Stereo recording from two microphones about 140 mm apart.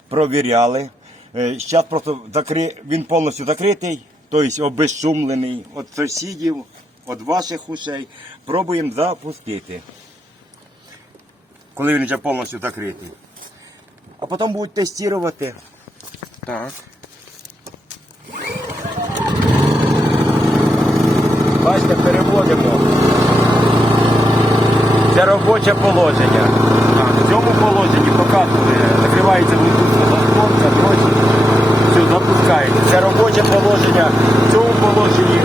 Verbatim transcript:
провіряли. Зараз просто закри... він повністю закритий, тобто обезшумлений від сусідів, від ваших ушей. Пробуємо запустити, коли він вже повністю закритий. А потім будуть тестувати. Так. Бачите, переводимо. Це робоче положення. В цьому положенні показує, закривається блокутна заслонка, дротик, все, запускається. Це робоче положення. В цьому положенні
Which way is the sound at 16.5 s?
5° left (ahead or behind).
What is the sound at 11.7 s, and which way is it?
Speech, 15° right (ahead or behind).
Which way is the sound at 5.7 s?
20° right (ahead or behind).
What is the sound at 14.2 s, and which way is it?
A man's voice, 35° right (ahead or behind).